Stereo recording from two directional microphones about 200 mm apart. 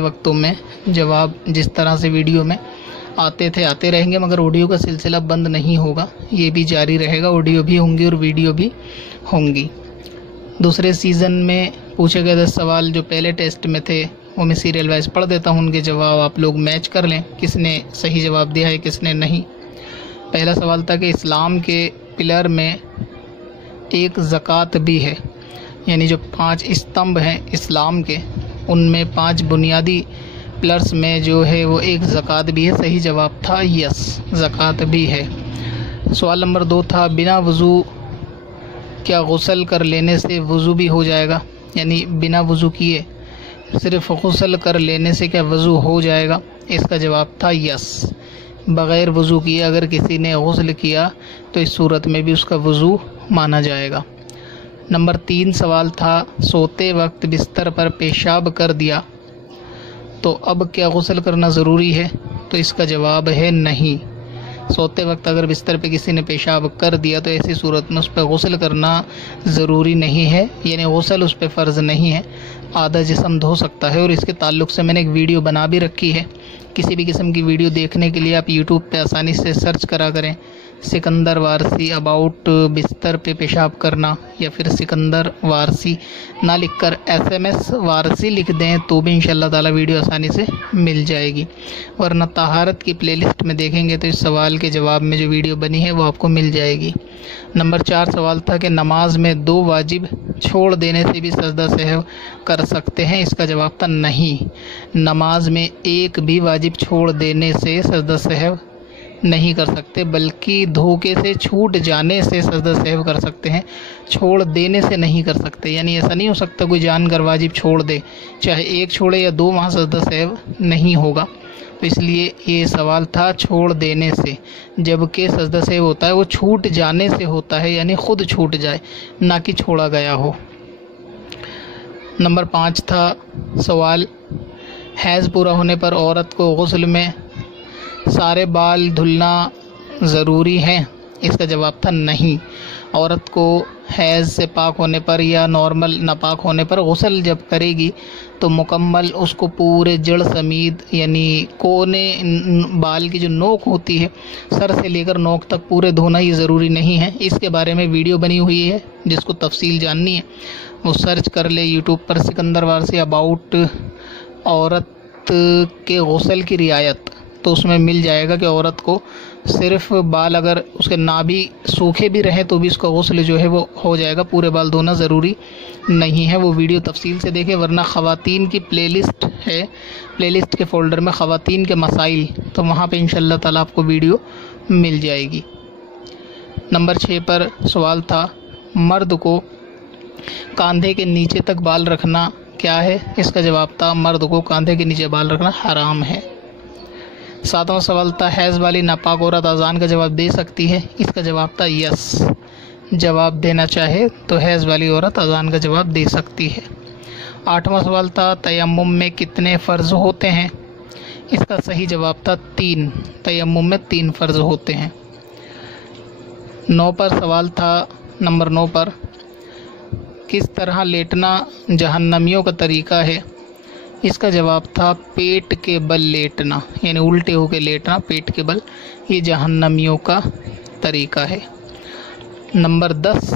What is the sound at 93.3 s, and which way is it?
A man's voice, 50° left (ahead or behind).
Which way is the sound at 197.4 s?
50° left (ahead or behind).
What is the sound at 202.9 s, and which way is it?
A man's voice, 50° left (ahead or behind).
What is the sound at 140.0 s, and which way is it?
Speech, 45° left (ahead or behind).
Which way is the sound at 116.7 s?
45° left (ahead or behind).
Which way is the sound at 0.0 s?
50° left (ahead or behind).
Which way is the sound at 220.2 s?
50° left (ahead or behind).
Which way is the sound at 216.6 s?
40° left (ahead or behind).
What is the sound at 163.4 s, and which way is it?
Speech, 45° left (ahead or behind).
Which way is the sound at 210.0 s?
50° left (ahead or behind).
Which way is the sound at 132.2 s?
45° left (ahead or behind).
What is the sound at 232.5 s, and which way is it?
Speech, 40° left (ahead or behind).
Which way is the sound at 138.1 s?
50° left (ahead or behind).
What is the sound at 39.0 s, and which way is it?
Speech, 45° left (ahead or behind).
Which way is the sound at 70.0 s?
50° left (ahead or behind).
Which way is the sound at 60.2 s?
45° left (ahead or behind).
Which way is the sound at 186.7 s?
45° left (ahead or behind).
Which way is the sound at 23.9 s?
50° left (ahead or behind).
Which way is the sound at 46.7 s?
45° left (ahead or behind).